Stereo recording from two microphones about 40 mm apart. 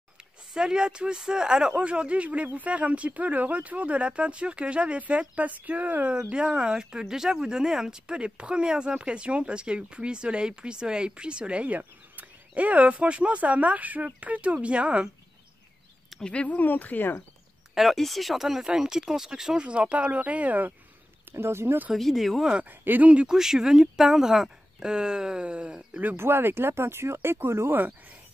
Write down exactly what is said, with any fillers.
Salut à tous! Alors aujourd'hui je voulais vous faire un petit peu le retour de la peinture que j'avais faite parce que euh, bien je peux déjà vous donner un petit peu les premières impressions parce qu'il y a eu pluie, soleil, pluie, soleil, pluie, soleil. Et euh, franchement ça marche plutôt bien. Je vais vous montrer. Alors ici je suis en train de me faire une petite construction, je vous en parlerai euh, dans une autre vidéo. Et donc du coup je suis venue peindre euh, le bois avec la peinture écolo.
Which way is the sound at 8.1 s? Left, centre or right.
Right.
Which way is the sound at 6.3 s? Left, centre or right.
Right.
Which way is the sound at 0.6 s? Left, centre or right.
Right.